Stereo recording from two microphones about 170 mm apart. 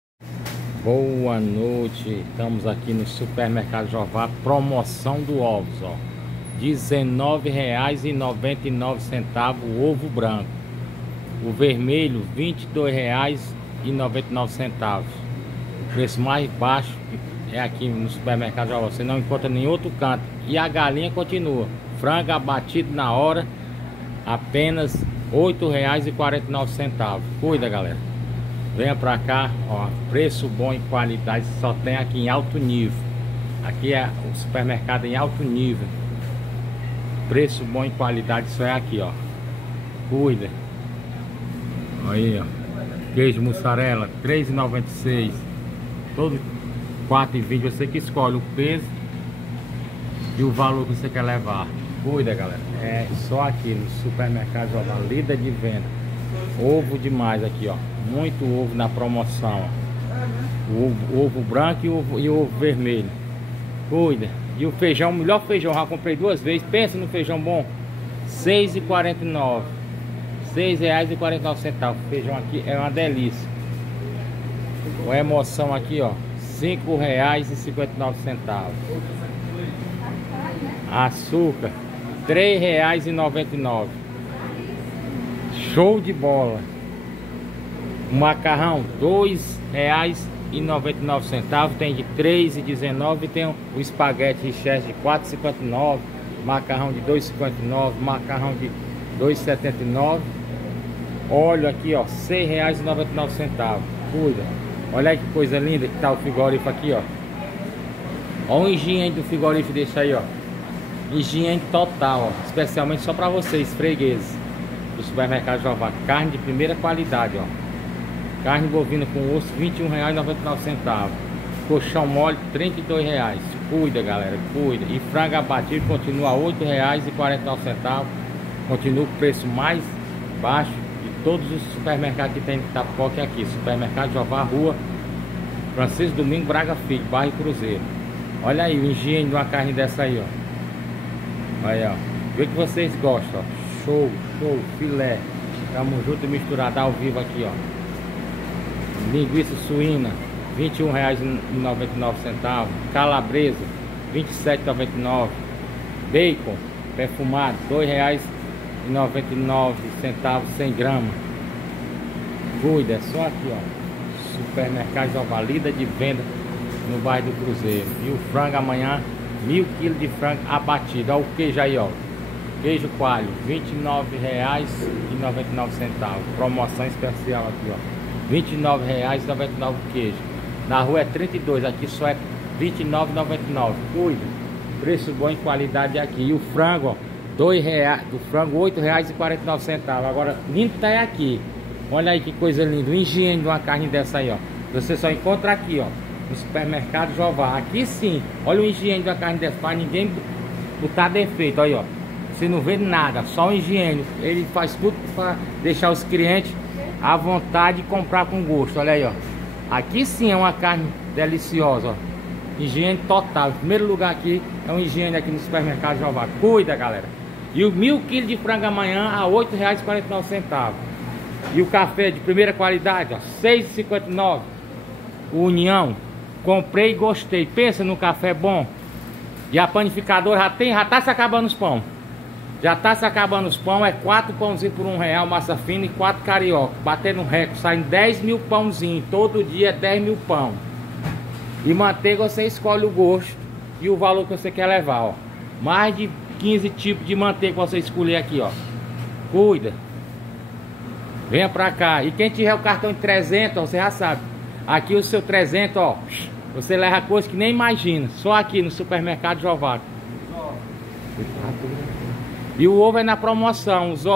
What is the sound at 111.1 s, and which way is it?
Speech, centre (ahead or behind).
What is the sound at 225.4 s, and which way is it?
A man's voice, 10° right (ahead or behind).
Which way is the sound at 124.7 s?
5° right (ahead or behind).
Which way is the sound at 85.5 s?
10° right (ahead or behind).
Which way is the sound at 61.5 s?
5° right (ahead or behind).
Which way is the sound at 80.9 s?
5° right (ahead or behind).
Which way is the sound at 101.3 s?
15° right (ahead or behind).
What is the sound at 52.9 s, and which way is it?
A man's voice, 15° right (ahead or behind).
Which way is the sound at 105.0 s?
15° right (ahead or behind).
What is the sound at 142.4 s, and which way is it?
Speech, 10° right (ahead or behind).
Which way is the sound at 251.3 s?
10° right (ahead or behind).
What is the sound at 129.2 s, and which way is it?
Speech, 10° right (ahead or behind).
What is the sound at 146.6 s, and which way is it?
Speech, 5° right (ahead or behind).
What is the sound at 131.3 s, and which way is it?
Speech, 10° right (ahead or behind).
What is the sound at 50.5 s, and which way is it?
Speech, 5° right (ahead or behind).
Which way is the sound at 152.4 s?
5° right (ahead or behind).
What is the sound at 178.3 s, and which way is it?
Speech, 10° right (ahead or behind).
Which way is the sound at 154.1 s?
5° right (ahead or behind).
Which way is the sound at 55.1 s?
20° right (ahead or behind).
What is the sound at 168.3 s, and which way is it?
Speech, 5° right (ahead or behind).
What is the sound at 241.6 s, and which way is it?
Speech, 20° right (ahead or behind).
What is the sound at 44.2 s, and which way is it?
A man's voice, 10° right (ahead or behind).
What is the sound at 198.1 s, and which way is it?
A man's voice, 10° right (ahead or behind).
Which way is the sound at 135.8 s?
5° right (ahead or behind).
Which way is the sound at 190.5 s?
30° right (ahead or behind).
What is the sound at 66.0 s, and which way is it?
Speech, 5° right (ahead or behind).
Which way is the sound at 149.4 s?
5° right (ahead or behind).